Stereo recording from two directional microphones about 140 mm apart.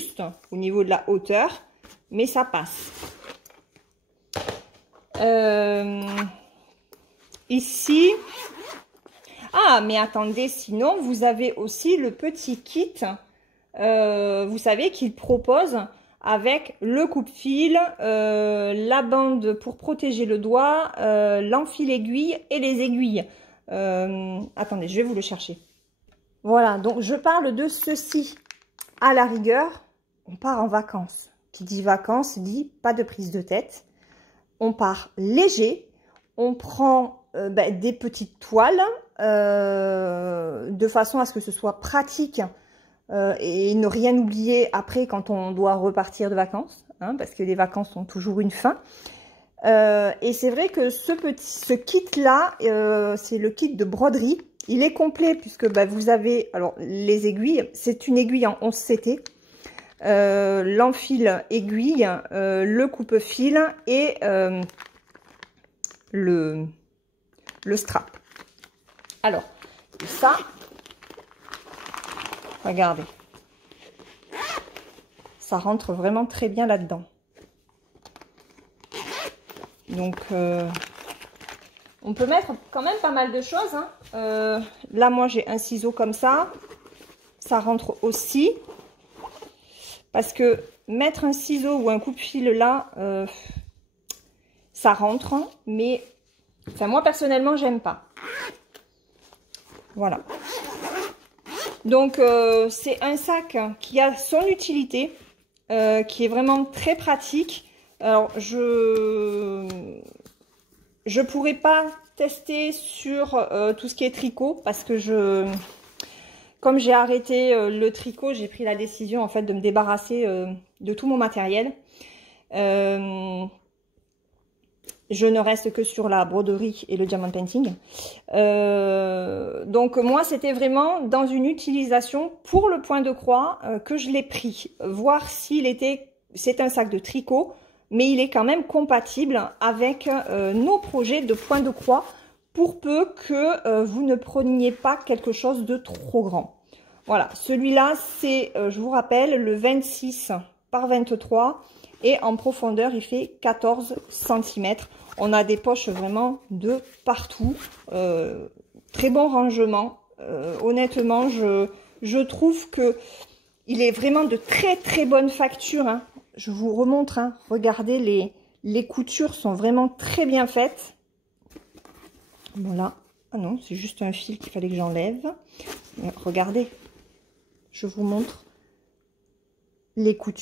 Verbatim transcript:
juste au niveau de la hauteur, mais ça passe. Euh, ici, ah, mais attendez, sinon, vous avez aussi le petit kit, euh, vous savez, qu'il propose avec le coupe-fil, euh, la bande pour protéger le doigt, euh, l'enfil-aiguille et les aiguilles. Euh, attendez, je vais vous le chercher. Voilà, donc je parle de ceci. À la rigueur, on part en vacances. Qui dit vacances dit pas de prise de tête. On part léger, on prend euh, ben, des petites toiles euh, de façon à ce que ce soit pratique euh, et ne rien oublier après quand on doit repartir de vacances, hein, parce que les vacances ont toujours une fin. Euh, et c'est vrai que ce petit, ce kit-là, euh, c'est le kit de broderie. Il est complet puisque ben, vous avez alors les aiguilles, c'est une aiguille en onze C T. Euh, l'enfil aiguille, euh, le coupe-fil et euh, le, le strap. Alors, ça, regardez, ça rentre vraiment très bien là-dedans. Donc, euh, on peut mettre quand même pas mal de choses. Hein. Euh, là, moi, j'ai un ciseau comme ça, ça rentre aussi. Parce que mettre un ciseau ou un coupe-fil là, euh, ça rentre, mais enfin, moi personnellement, j'aime pas. Voilà. Donc, euh, c'est un sac qui a son utilité, euh, qui est vraiment très pratique. Alors, je je pourrais pas tester sur euh, tout ce qui est tricot parce que je... Comme j'ai arrêté euh, le tricot, j'ai pris la décision en fait de me débarrasser euh, de tout mon matériel. Euh, je ne reste que sur la broderie et le diamond painting. Euh, donc moi, c'était vraiment dans une utilisation pour le point de croix euh, que je l'ai pris. Voir s'il était, c'est un sac de tricot, mais il est quand même compatible avec euh, nos projets de point de croix. Pour peu que euh, vous ne preniez pas quelque chose de trop grand. Voilà, celui-là, c'est, euh, je vous rappelle, le vingt-six par vingt-trois. Et en profondeur, il fait quatorze centimètres. On a des poches vraiment de partout. Euh, très bon rangement. Euh, honnêtement, je, je trouve que il est vraiment de très très bonne facture. Hein. Je vous remontre. Hein. Regardez, les, les coutures sont vraiment très bien faites. Voilà. Ah non, c'est juste un fil qu'il fallait que j'enlève. Regardez, je vous montre les coutures.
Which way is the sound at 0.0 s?
45° right (ahead or behind).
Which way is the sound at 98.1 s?
10° right (ahead or behind).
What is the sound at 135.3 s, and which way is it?
A woman's voice, 50° right (ahead or behind).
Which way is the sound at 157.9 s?
50° right (ahead or behind).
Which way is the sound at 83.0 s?
35° right (ahead or behind).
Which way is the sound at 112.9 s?
55° right (ahead or behind).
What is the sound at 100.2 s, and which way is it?
Zipper, 20° right (ahead or behind).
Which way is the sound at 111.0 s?
50° right (ahead or behind).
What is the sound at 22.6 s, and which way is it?
Speech, 45° right (ahead or behind).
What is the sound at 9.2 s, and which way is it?
Speech, 50° right (ahead or behind).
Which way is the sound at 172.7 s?
40° right (ahead or behind).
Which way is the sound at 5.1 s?
40° right (ahead or behind).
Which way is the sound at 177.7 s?
30° right (ahead or behind).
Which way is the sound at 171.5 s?
30° right (ahead or behind).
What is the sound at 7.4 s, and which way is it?
Speech, 50° right (ahead or behind).